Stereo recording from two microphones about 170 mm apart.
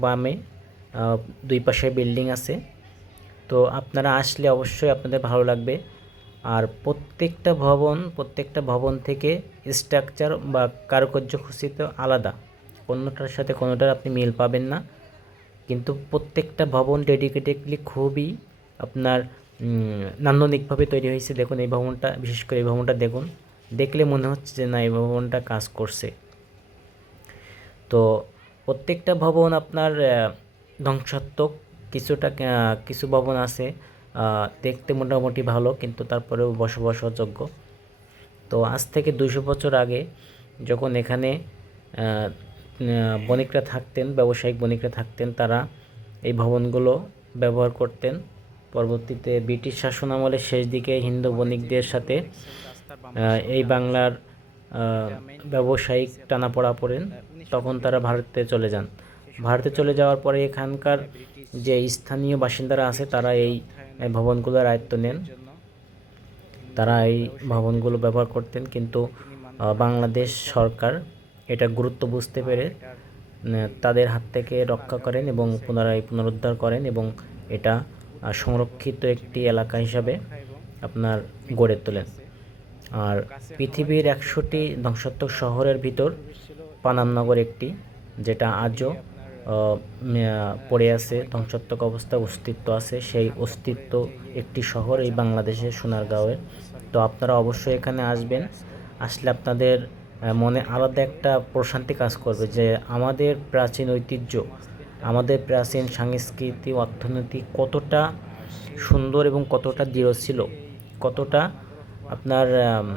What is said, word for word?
বামে দুই পাশে বিল্ডিং আছে। তো আপনারা আসলে অবশ্যই আপনাদের ভালো লাগবে। আর প্রত্যেকটা ভবন প্রত্যেকটা ভবন থেকে স্ট্রাকচার বা কারুকার্য খচিত আলাদা, কোনোটার সাথে কোনোটার আপনি মিল পাবেন না। কিন্তু প্রত্যেকটা ভবন ডেডিকেটেডলি খুবই আপনার নান্দনিকভাবে তৈরি হয়েছে। দেখুন এই ভবনটা, বিশেষ করে এই ভবনটা দেখুন, দেখলে মনে হচ্ছে যে না এই ভবনটা কাজ করছে। তো প্রত্যেকটা ভবন আপনার ধ্বংসাত্মক, কিছুটা কিছু ভবন আছে দেখতে মোটামুটি ভালো কিন্তু তারপরেও বসবাসযোগ্য। তো আজ থেকে দুইশো বছর আগে যখন এখানে বণিকরা থাকতেন, ব্যবসায়িক বণিকরা থাকতেন, তারা এই ভবনগুলো ব্যবহার করতেন। পরবর্তীতে ব্রিটিশ শাসন আমলের শেষ দিকে হিন্দু বণিকদের সাথে এই বাংলার ব্যবসায়িক টানাপোড়া পড়েন, তখন তারা ভারতে চলে যান। ভারতে চলে যাওয়ার পরে এখানকার যে স্থানীয় বাসিন্দারা আছে তারা এই ভবনগুলোর আয়ত্ত নেন, তারা এই ভবনগুলো ব্যবহার করতেন। কিন্তু বাংলাদেশ সরকার এটা গুরুত্ব বুঝতে পেরে তাদের হাত থেকে রক্ষা করেন এবং পুনরায় পুনরুদ্ধার করেন এবং এটা সংরক্ষিত একটি এলাকা হিসাবে আপনার গড়ে তোলেন। আর পৃথিবীর একশোটি ধ্বংসাত্মক শহরের ভিতর পানামনগর একটি, যেটা আজও পড়ে আছে, ধ্বংসাত্মক অবস্থায় অস্তিত্ব আছে। সেই অস্তিত্ব একটি শহর এই বাংলাদেশের সোনারগাঁওয়ের। তো আপনারা অবশ্যই এখানে আসবেন, আসলে আপনাদের মনে আলাদা একটা প্রশান্তি কাজ করবে যে আমাদের প্রাচীন ঐতিহ্য, আমাদের প্রাচীন সাংস্কৃতিক অর্থনীতি কতটা সুন্দর এবং কতটা দৃঢ় ছিল, কতটা আপনার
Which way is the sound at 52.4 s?
Centre (ahead or behind).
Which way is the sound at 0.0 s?
15° right (ahead or behind).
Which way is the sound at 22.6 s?
15° right (ahead or behind).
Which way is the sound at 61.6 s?
20° right (ahead or behind).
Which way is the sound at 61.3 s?
10° left (ahead or behind).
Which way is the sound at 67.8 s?
15° right (ahead or behind).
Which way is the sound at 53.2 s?
10° right (ahead or behind).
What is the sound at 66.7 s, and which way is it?
Speech, 15° right (ahead or behind).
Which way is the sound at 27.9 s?
10° right (ahead or behind).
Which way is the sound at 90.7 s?
15° right (ahead or behind).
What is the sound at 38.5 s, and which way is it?
Speech, 15° right (ahead or behind).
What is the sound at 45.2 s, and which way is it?
Speech, 15° right (ahead or behind).